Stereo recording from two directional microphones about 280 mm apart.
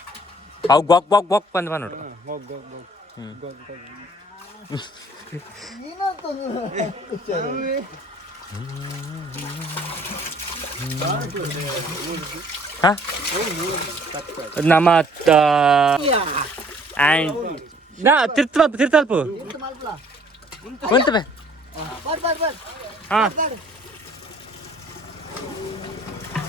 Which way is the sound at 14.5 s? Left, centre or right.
Centre.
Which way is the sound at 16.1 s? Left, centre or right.
Centre.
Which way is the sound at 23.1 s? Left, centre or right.
Centre.